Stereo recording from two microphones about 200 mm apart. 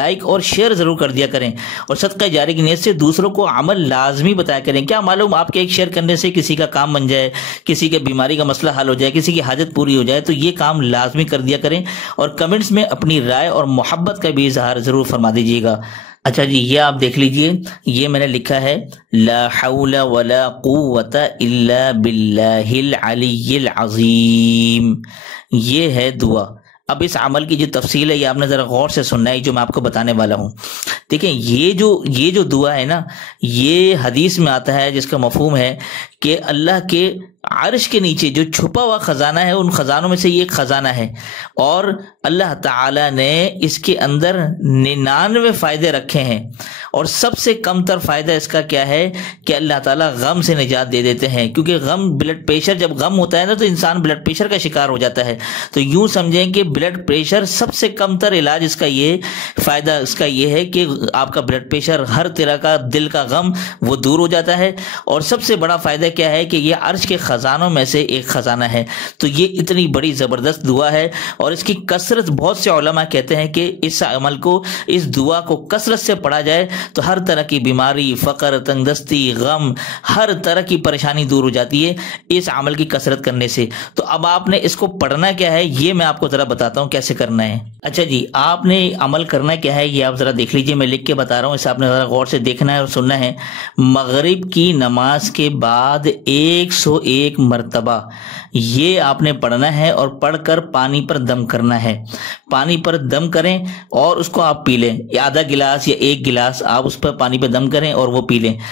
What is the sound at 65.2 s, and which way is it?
Speech, 40° left (ahead or behind).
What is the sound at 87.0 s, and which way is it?
Speech, 35° left (ahead or behind).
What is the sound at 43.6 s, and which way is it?
Speech, 40° left (ahead or behind).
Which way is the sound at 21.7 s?
35° left (ahead or behind).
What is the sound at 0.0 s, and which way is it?
A man's voice, 35° left (ahead or behind).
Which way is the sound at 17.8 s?
35° left (ahead or behind).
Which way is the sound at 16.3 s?
5° left (ahead or behind).